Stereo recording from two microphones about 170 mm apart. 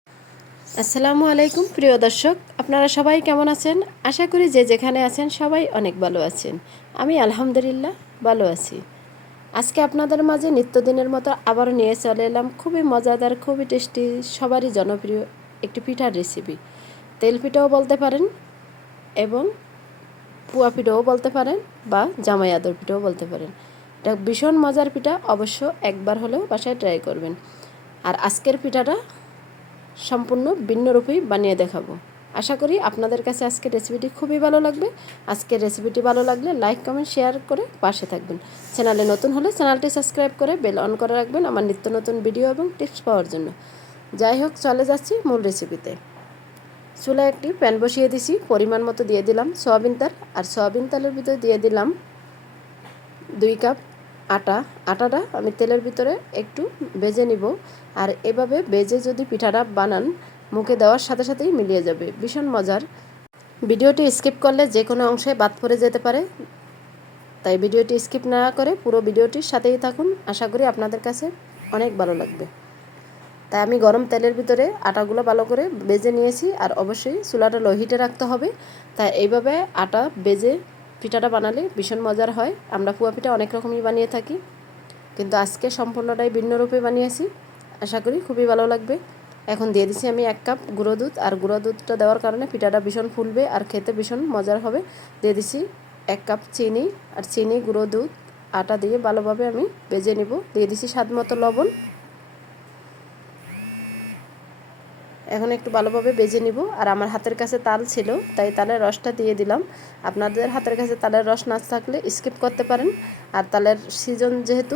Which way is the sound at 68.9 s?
20° left (ahead or behind).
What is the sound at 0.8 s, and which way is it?
A woman's voice, 45° left (ahead or behind).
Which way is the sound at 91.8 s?
20° left (ahead or behind).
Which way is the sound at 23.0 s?
30° left (ahead or behind).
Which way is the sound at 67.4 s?
20° left (ahead or behind).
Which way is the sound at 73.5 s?
15° left (ahead or behind).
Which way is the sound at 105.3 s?
20° left (ahead or behind).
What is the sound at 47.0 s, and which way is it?
A woman's voice, 15° left (ahead or behind).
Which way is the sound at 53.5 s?
25° left (ahead or behind).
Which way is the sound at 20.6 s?
30° left (ahead or behind).